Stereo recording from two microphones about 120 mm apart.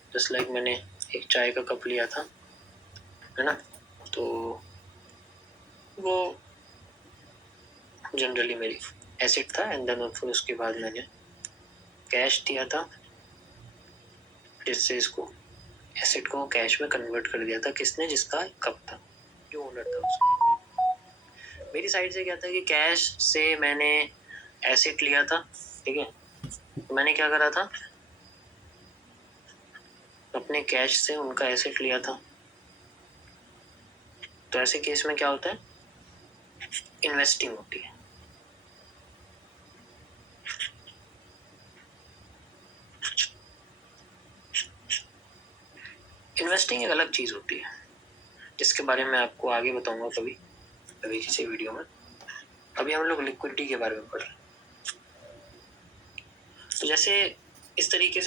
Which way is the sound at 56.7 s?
10° left (ahead or behind).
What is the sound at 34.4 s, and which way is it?
Speech, 10° left (ahead or behind).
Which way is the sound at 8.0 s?
10° left (ahead or behind).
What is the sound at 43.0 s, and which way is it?
Frog, 10° left (ahead or behind).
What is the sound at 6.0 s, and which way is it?
Speech, 10° left (ahead or behind).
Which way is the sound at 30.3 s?
10° left (ahead or behind).